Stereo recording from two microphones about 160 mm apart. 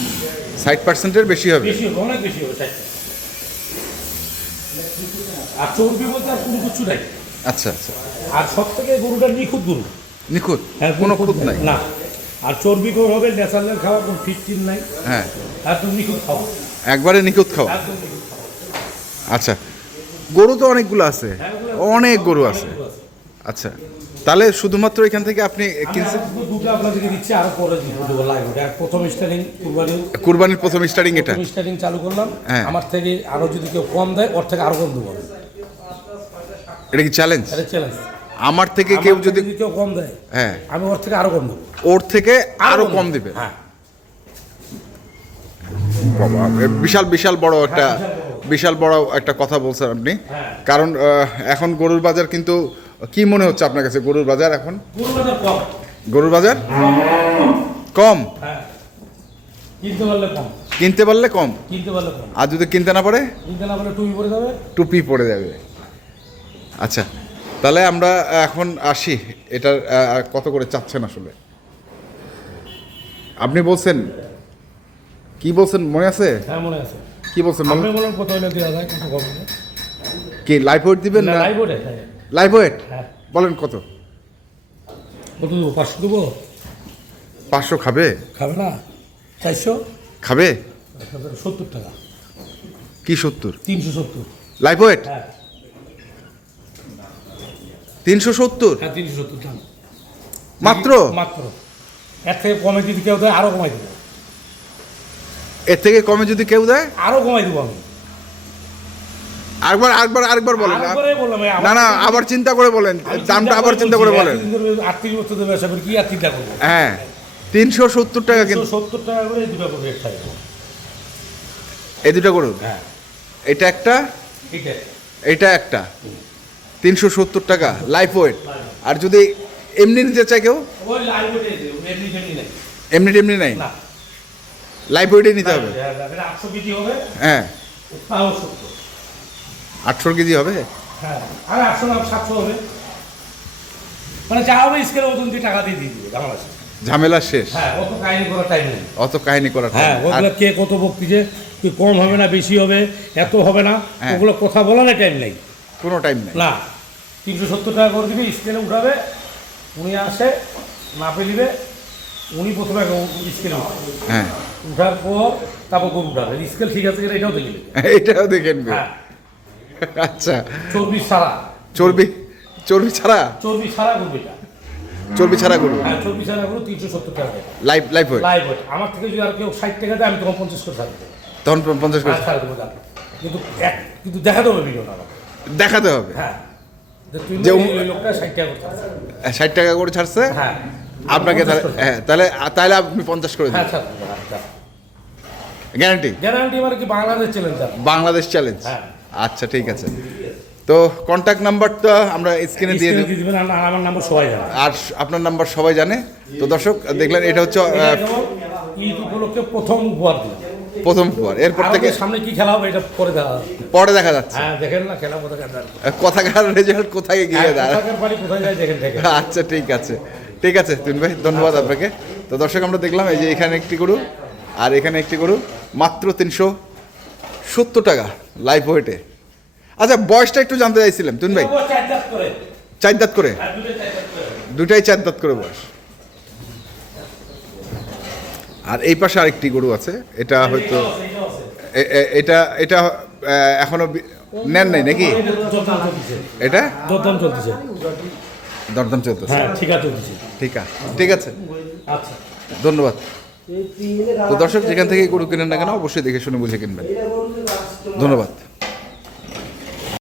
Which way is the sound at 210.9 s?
Centre (ahead or behind).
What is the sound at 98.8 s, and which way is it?
A man's voice, 90° right.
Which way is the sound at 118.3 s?
Centre (ahead or behind).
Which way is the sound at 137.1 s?
Centre (ahead or behind).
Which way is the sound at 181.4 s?
Centre (ahead or behind).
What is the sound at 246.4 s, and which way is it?
A man's voice, 5° right (ahead or behind).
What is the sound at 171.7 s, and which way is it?
A man's voice, centre (ahead or behind).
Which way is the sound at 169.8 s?
Centre (ahead or behind).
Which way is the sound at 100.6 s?
10° right (ahead or behind).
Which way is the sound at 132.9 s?
Centre (ahead or behind).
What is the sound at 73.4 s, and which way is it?
Speech, centre (ahead or behind).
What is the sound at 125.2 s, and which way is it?
A man's voice, centre (ahead or behind).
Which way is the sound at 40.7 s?
15° left (ahead or behind).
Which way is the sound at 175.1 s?
5° left (ahead or behind).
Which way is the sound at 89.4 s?
50° right (ahead or behind).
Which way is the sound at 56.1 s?
5° right (ahead or behind).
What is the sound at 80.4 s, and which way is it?
Speech, centre (ahead or behind).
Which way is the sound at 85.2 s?
90° right.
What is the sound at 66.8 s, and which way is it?
A man's voice, centre (ahead or behind).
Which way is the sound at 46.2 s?
Centre (ahead or behind).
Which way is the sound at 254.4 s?
Centre (ahead or behind).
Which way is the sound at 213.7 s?
Centre (ahead or behind).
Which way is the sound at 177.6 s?
Centre (ahead or behind).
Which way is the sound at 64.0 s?
25° right (ahead or behind).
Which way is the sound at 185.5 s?
Centre (ahead or behind).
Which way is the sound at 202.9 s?
55° left (ahead or behind).